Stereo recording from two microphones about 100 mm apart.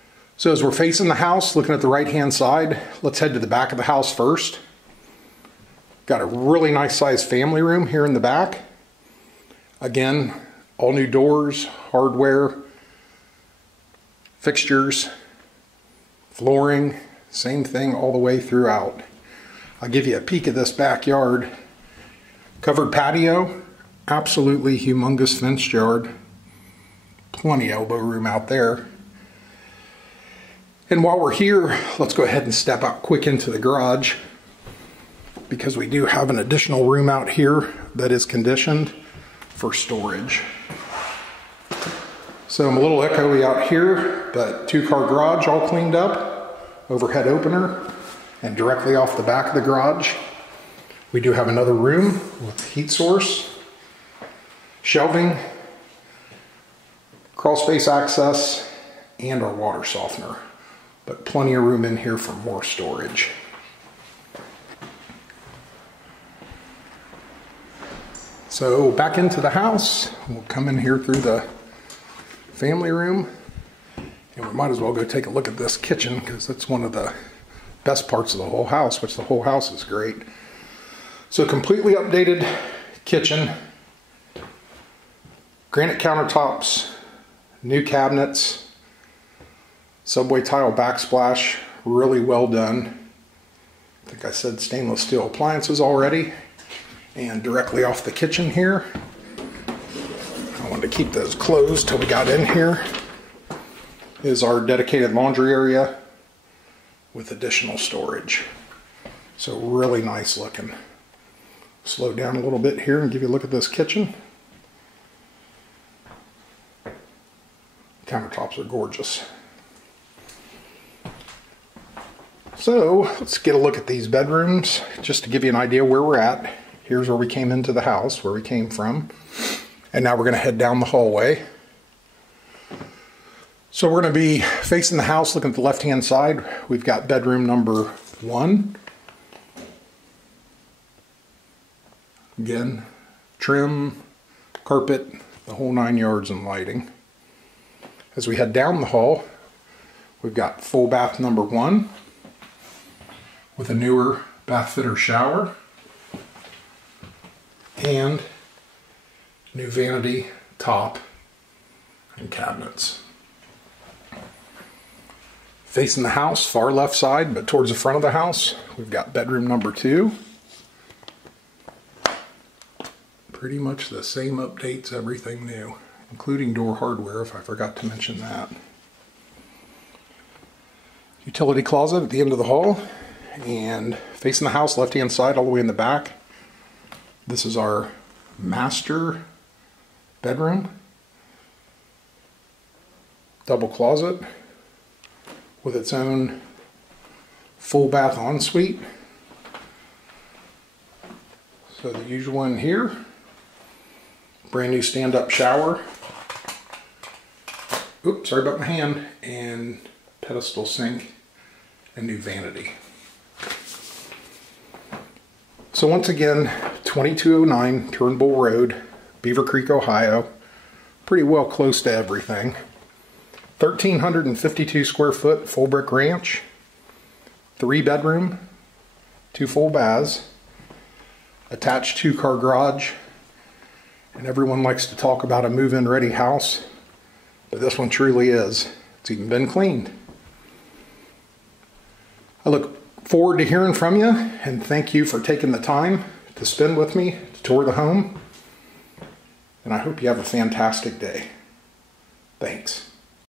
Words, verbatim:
So as we're facing the house, looking at the right-hand side, let's head to the back of the house first. Got a really nice sized family room here in the back. Again, all new doors, hardware, fixtures, flooring, same thing all the way throughout. I'll give you a peek of this backyard. Covered patio, absolutely humongous fenced yard. Plenty elbow room out there. And while we're here, let's go ahead and step out quick into the garage, because we do have an additional room out here that is conditioned for storage. So I'm a little echoey out here, but two-car garage all cleaned up, overhead opener, and directly off the back of the garage, we do have another room with heat source, shelving, crawl space access, and our water softener. But plenty of room in here for more storage. So back into the house, we'll come in here through the family room, and we might as well go take a look at this kitchen, because that's one of the best parts of the whole house, which the whole house is great. So completely updated kitchen, granite countertops, new cabinets, subway tile backsplash, really well done. I think I said stainless steel appliances already. And directly off the kitchen here, I wanted to keep those closed till we got in here, is our dedicated laundry area with additional storage. So really nice looking. Slow down a little bit here and give you a look at this kitchen. Countertops are gorgeous. So let's get a look at these bedrooms just to give you an idea where we're at. Here's where we came into the house, where we came from. And now we're going to head down the hallway. So we're going to be facing the house, looking at the left-hand side. We've got bedroom number one. Again, trim, carpet, the whole nine yards, and lighting. As we head down the hall, we've got full bath number one with a newer bath fitter shower and new vanity, top, and cabinets. Facing the house, far left side, but towards the front of the house, we've got bedroom number two. Pretty much the same updates, everything new, including door hardware, if I forgot to mention that. Utility closet at the end of the hall, and facing the house, left-hand side, all the way in the back. This is our master bedroom. Double closet with its own full bath ensuite. So the usual in here. Brand new stand-up shower. Oops, sorry about my hand. And pedestal sink and new vanity. So once again, twenty-two oh nine Turnbull Road, Beaver Creek, Ohio. Pretty well close to everything. one thousand three hundred fifty-two square foot full brick ranch. Three bedroom, two full baths, attached two car garage. And everyone likes to talk about a move-in ready house, but this one truly is. It's even been cleaned. I look forward to hearing from you, and thank you for taking the time to spend with me to tour the home. And I hope you have a fantastic day. Thanks.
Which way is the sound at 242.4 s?
10° left (ahead or behind).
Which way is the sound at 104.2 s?
5° left (ahead or behind).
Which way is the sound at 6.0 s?
5° left (ahead or behind).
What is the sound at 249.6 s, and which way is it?
Speech, 10° left (ahead or behind).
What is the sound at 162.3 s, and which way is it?
Speech, 20° left (ahead or behind).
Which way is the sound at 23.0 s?
15° left (ahead or behind).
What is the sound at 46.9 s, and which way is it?
Speech, 5° left (ahead or behind).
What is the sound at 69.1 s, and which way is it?
Speech, 15° left (ahead or behind).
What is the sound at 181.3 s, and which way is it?
Speech, 10° left (ahead or behind).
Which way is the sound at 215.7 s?
15° left (ahead or behind).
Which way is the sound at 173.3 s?
10° left (ahead or behind).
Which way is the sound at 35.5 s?
10° left (ahead or behind).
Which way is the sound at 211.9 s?
10° right (ahead or behind).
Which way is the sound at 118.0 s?
5° left (ahead or behind).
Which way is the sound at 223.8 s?
15° left (ahead or behind).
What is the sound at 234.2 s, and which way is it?
Speech, 10° left (ahead or behind).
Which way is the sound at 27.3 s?
10° left (ahead or behind).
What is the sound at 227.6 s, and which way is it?
Speech, 10° left (ahead or behind).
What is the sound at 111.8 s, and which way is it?
Speech, 15° left (ahead or behind).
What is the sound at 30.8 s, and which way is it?
Speech, 5° left (ahead or behind).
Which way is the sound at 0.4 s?
5° left (ahead or behind).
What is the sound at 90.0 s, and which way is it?
Speech, 10° left (ahead or behind).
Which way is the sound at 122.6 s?
10° left (ahead or behind).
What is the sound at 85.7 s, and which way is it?
Speech, 15° left (ahead or behind).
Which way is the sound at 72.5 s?
10° left (ahead or behind).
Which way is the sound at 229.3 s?
15° left (ahead or behind).